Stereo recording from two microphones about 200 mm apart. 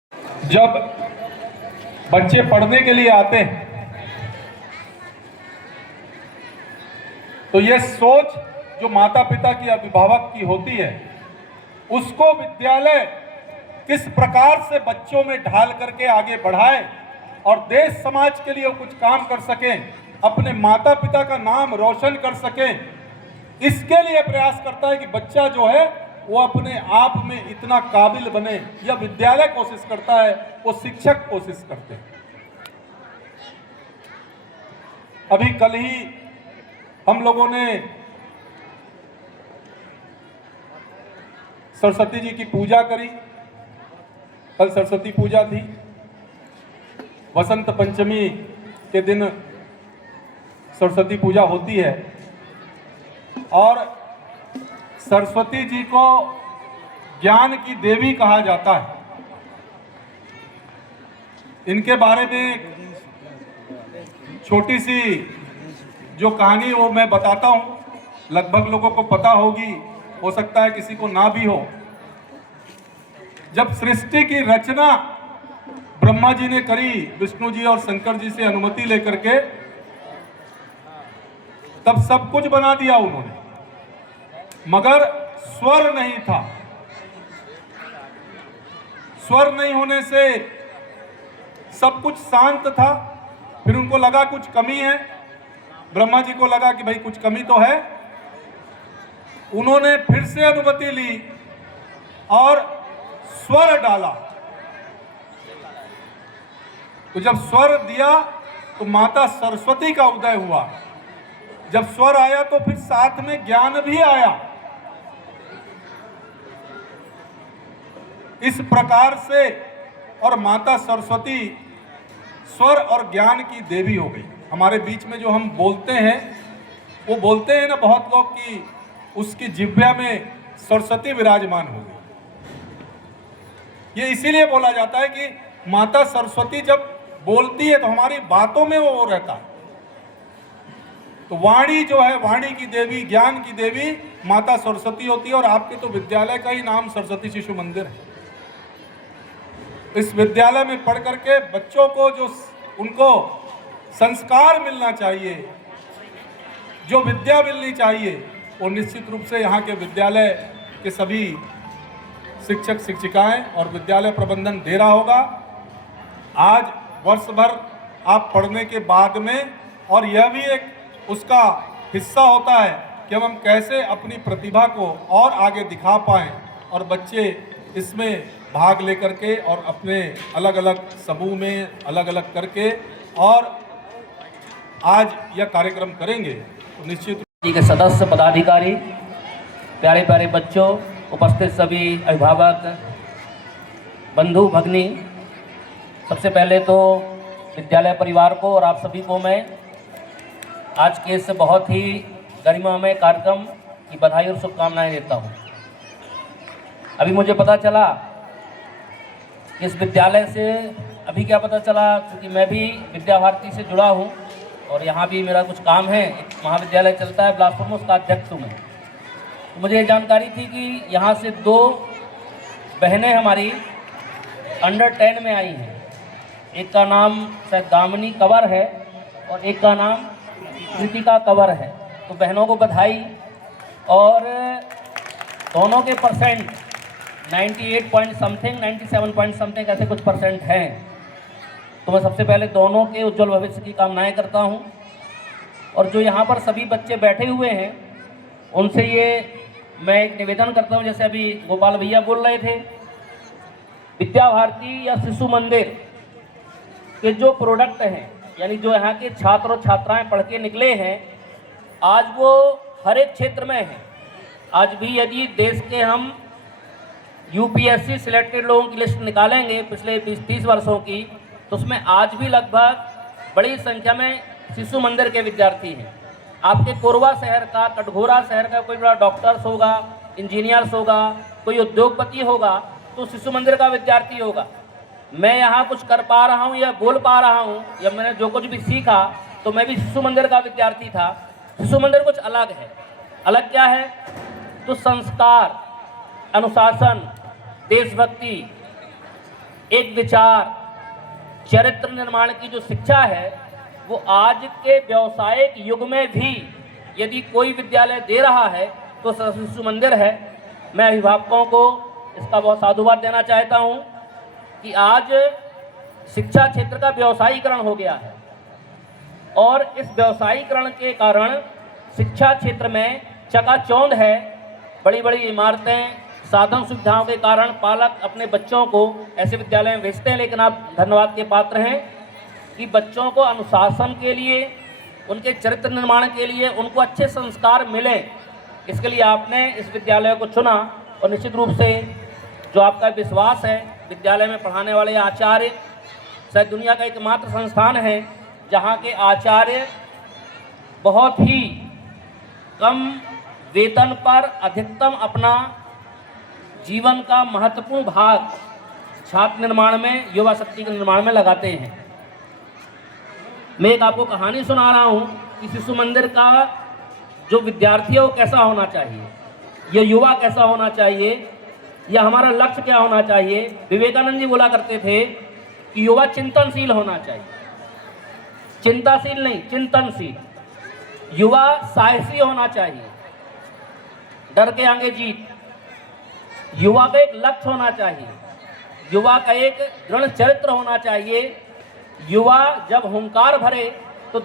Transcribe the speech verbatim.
जब बच्चे पढ़ने के लिए आते हैं तो ये सोच जो माता पिता की, अभिभावक की होती है, उसको विद्यालय किस प्रकार से बच्चों में ढाल करके आगे बढ़ाए और देश समाज के लिए कुछ काम कर सकें, अपने माता पिता का नाम रोशन कर सकें, इसके लिए प्रयास करता है कि बच्चा जो है वो अपने आप में इतना काबिल बने। यह विद्यालय कोशिश करता है, वो शिक्षक कोशिश करते हैं। अभी कल ही हम लोगों ने सरस्वती जी की पूजा करी। कल सरस्वती पूजा थी। वसंत पंचमी के दिन सरस्वती पूजा होती है और सरस्वती जी को ज्ञान की देवी कहा जाता है। इनके बारे में छोटी सी जो कहानी वो मैं बताता हूँ, लगभग लोगों को पता होगी, हो सकता है किसी को ना भी हो। जब सृष्टि की रचना ब्रह्मा जी ने करी, विष्णु जी और शंकर जी से अनुमति लेकर के, तब सब कुछ बना दिया उन्होंने, मगर स्वर नहीं था। स्वर नहीं होने से सब कुछ शांत था। फिर उनको लगा कुछ कमी है, ब्रह्मा जी को लगा कि भाई कुछ कमी तो है। उन्होंने फिर से अनुमति ली और स्वर डाला। तो जब स्वर दिया तो माता सरस्वती का उदय हुआ। जब स्वर आया तो फिर साथ में ज्ञान भी आया। इस प्रकार से और माता सरस्वती स्वर और ज्ञान की देवी हो गई। हमारे बीच में जो हम बोलते हैं, वो बोलते हैं ना बहुत लोग कि उसकी जिह्वा में सरस्वती विराजमान हो गई। ये इसीलिए बोला जाता है कि माता सरस्वती जब बोलती है तो हमारी बातों में वो रहता है। तो वाणी जो है, वाणी की देवी, ज्ञान की देवी माता सरस्वती होती है। और आपके तो विद्यालय का ही नाम सरस्वती शिशु मंदिर है। इस विद्यालय में पढ़ करके बच्चों को जो उनको संस्कार मिलना चाहिए, जो विद्या मिलनी चाहिए, वो निश्चित रूप से यहाँ के विद्यालय के सभी शिक्षक शिक्षिकाएं और विद्यालय प्रबंधन दे रहा होगा। आज वर्ष भर आप पढ़ने के बाद में, और यह भी एक उसका हिस्सा होता है कि हम कैसे अपनी प्रतिभा को और आगे दिखा पाएं और बच्चे इसमें भाग लेकर के और अपने अलग अलग समूह में अलग अलग करके और आज यह कार्यक्रम करेंगे। तो निश्चित के सदस्य पदाधिकारी, प्यारे प्यारे बच्चों, उपस्थित सभी अभिभावक, बंधु भगिनी, सबसे पहले तो विद्यालय परिवार को और आप सभी को मैं आज के इस बहुत ही गरिमामय कार्यक्रम की बधाई और शुभकामनाएं देता हूं। अभी मुझे पता चला कि इस विद्यालय से अभी क्या पता चला, क्योंकि मैं भी विद्या भारती से जुड़ा हूँ और यहाँ भी मेरा कुछ काम है, एक महाविद्यालय चलता है बिलासपुर में, उसका अध्यक्ष हूँ मैं। तो मुझे जानकारी थी कि यहाँ से दो बहनें हमारी अंडर टेन में आई हैं। एक का नाम शायद दामिनी कंवर है और एक का नाम कृतिका कंवर है। तो बहनों को बधाई। और दोनों के परसेंट अट्ठानवे पॉइंट समथिंग सत्तानवे पॉइंट समथिंग ऐसे कुछ परसेंट हैं। तो मैं सबसे पहले दोनों के उज्जवल भविष्य की कामनाएं करता हूं। और जो यहाँ पर सभी बच्चे बैठे हुए हैं उनसे ये मैं एक निवेदन करता हूं, जैसे अभी गोपाल भैया बोल रहे थे, विद्या भारती या शिशु मंदिर के जो प्रोडक्ट हैं, यानी जो यहाँ के छात्र और छात्राएं पढ़ के निकले हैं, आज वो हर एक क्षेत्र में हैं। आज भी यदि देश के हम यूपीएससी सिलेक्टेड लोगों की लिस्ट निकालेंगे पिछले बीस तीस वर्षों की, तो उसमें आज भी लगभग बड़ी संख्या में शिशु मंदिर के विद्यार्थी हैं। आपके कोरबा शहर का, कटघोरा शहर का कोई बड़ा डॉक्टर्स होगा, इंजीनियर्स होगा, कोई उद्योगपति होगा, तो शिशु मंदिर का विद्यार्थी होगा। मैं यहाँ कुछ कर पा रहा हूँ या बोल पा रहा हूँ या मैंने जो कुछ भी सीखा, तो मैं भी शिशु मंदिर का विद्यार्थी था। शिशु मंदिर कुछ अलग है। अलग क्या है? तो संस्कार, अनुशासन, देशभक्ति, एक विचार, चरित्र निर्माण की जो शिक्षा है, वो आज के व्यावसायिक युग में भी यदि कोई विद्यालय दे रहा है तो शिशु मंदिर है। मैं अभिभावकों को इसका बहुत साधुवाद देना चाहता हूँ कि आज शिक्षा क्षेत्र का व्यवसायीकरण हो गया है और इस व्यवसायीकरण के कारण शिक्षा क्षेत्र में चकाचौंध है। बड़ी बड़ी इमारतें, साधन सुविधाओं के कारण पालक अपने बच्चों को ऐसे विद्यालय में भेजते हैं, लेकिन आप धन्यवाद के पात्र हैं कि बच्चों को अनुशासन के लिए, उनके चरित्र निर्माण के लिए, उनको अच्छे संस्कार मिलें, इसके लिए आपने इस विद्यालय को चुना। और निश्चित रूप से जो आपका विश्वास है, विद्यालय में पढ़ाने वाले आचार्य, शायद दुनिया का एकमात्र संस्थान है जहाँ के आचार्य बहुत ही कम वेतन पर अधिकतम अपना जीवन का महत्वपूर्ण भाग छात्र निर्माण में, युवा शक्ति के निर्माण में लगाते हैं। मैं एक आपको कहानी सुना रहा हूँ कि शिशु मंदिर का जो विद्यार्थी है वो कैसा होना चाहिए, ये युवा कैसा होना चाहिए, या हमारा लक्ष्य क्या होना चाहिए। विवेकानंद जी बोला करते थे कि युवा चिंतनशील होना चाहिए, चिंताशील नहीं, चिंतनशील। युवा साहसी होना चाहिए, डर के आगे जीत। युवा का एक लक्ष्य होना चाहिए, युवा का एक दृढ़ चरित्र होना चाहिए। युवा जब हुंकार भरे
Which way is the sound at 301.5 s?
25° right (ahead or behind).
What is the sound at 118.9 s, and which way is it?
Music, 35° right (ahead or behind).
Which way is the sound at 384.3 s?
25° right (ahead or behind).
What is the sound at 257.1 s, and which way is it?
A man's voice, 30° right (ahead or behind).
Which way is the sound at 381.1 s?
25° right (ahead or behind).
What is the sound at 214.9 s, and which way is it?
A man's voice, 25° right (ahead or behind).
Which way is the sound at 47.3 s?
45° right (ahead or behind).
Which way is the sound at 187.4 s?
25° right (ahead or behind).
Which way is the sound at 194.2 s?
25° right (ahead or behind).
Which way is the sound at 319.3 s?
25° right (ahead or behind).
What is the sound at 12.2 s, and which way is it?
A man's voice, 40° right (ahead or behind).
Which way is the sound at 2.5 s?
30° right (ahead or behind).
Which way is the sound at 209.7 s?
25° right (ahead or behind).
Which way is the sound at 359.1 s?
25° right (ahead or behind).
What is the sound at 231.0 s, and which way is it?
A man's voice, 25° right (ahead or behind).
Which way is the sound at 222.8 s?
30° right (ahead or behind).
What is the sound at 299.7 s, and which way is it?
A man's voice, 20° right (ahead or behind).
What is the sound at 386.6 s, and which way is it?
A man's voice, 25° right (ahead or behind).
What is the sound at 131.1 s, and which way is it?
Music, 40° right (ahead or behind).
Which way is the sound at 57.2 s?
35° right (ahead or behind).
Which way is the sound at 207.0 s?
25° right (ahead or behind).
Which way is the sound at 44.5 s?
40° right (ahead or behind).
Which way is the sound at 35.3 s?
45° right (ahead or behind).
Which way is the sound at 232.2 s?
25° right (ahead or behind).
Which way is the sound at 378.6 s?
25° right (ahead or behind).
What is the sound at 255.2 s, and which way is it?
A man's voice, 30° right (ahead or behind).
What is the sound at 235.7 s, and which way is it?
A man's voice, 25° right (ahead or behind).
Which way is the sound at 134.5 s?
40° right (ahead or behind).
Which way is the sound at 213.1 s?
25° right (ahead or behind).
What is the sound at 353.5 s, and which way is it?
Speech, 25° right (ahead or behind).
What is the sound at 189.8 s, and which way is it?
Speech, 25° right (ahead or behind).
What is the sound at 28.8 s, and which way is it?
A man's voice, 45° right (ahead or behind).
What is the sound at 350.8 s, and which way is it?
Speech, 25° right (ahead or behind).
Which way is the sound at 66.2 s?
35° right (ahead or behind).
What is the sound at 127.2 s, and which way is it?
Music, 35° right (ahead or behind).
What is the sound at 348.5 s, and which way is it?
Speech, 25° right (ahead or behind).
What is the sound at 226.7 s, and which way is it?
A man's voice, 30° right (ahead or behind).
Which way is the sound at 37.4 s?
45° right (ahead or behind).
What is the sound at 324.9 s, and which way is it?
A man's voice, 25° right (ahead or behind).